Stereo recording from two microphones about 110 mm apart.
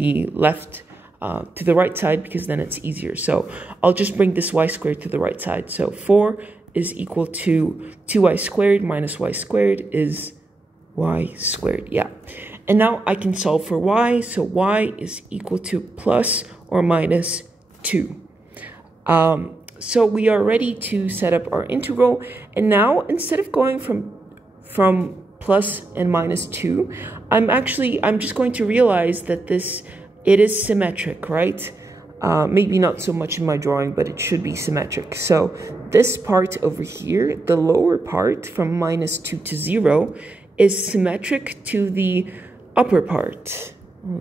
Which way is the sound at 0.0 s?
15° right (ahead or behind).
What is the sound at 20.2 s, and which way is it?
Speech, 10° right (ahead or behind).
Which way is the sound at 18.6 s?
15° right (ahead or behind).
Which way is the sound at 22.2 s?
20° right (ahead or behind).